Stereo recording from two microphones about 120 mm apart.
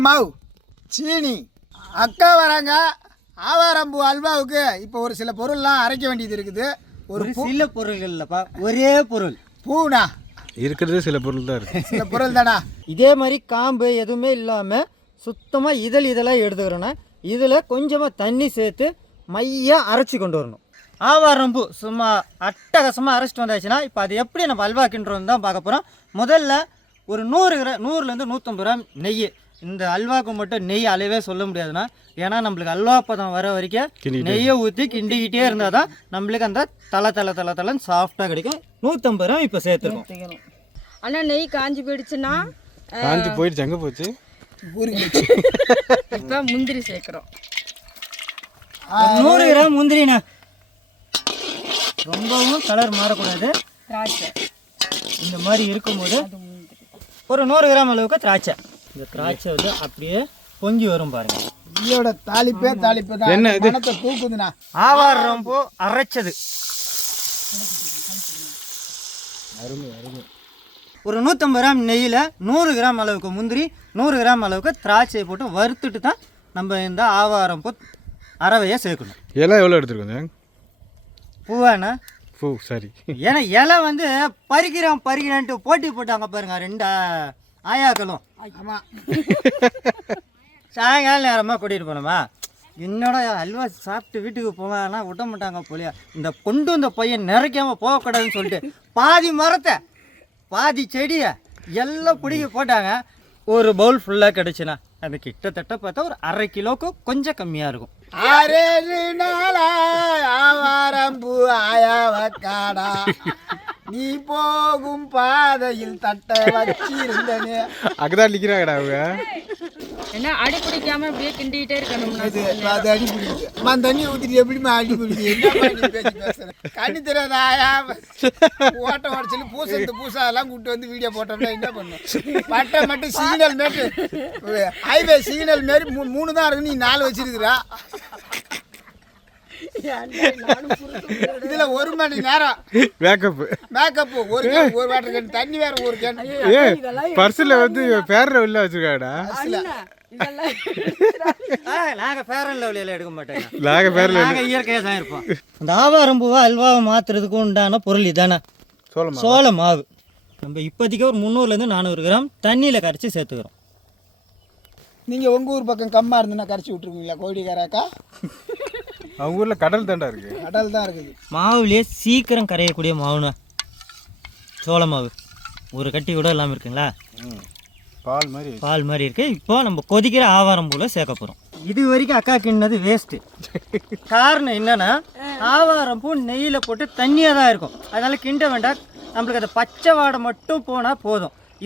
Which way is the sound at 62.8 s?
50° left (ahead or behind).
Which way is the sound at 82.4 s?
10° left (ahead or behind).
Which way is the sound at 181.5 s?
25° left (ahead or behind).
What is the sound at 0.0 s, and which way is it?
Speech, 20° right (ahead or behind).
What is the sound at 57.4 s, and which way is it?
Speech, 35° right (ahead or behind).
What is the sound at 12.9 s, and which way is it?
Speech, 40° left (ahead or behind).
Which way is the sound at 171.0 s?
50° left (ahead or behind).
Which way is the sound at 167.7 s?
45° left (ahead or behind).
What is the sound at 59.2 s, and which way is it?
Cutlery, 50° right (ahead or behind).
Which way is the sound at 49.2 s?
60° right (ahead or behind).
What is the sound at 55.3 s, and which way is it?
Speech, 35° right (ahead or behind).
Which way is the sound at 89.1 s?
5° left (ahead or behind).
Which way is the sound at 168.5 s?
45° left (ahead or behind).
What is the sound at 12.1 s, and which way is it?
Speech, centre (ahead or behind).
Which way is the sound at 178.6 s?
75° left (ahead or behind).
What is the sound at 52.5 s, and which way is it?
Speech, 35° right (ahead or behind).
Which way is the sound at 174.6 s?
55° left (ahead or behind).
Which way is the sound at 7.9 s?
40° left (ahead or behind).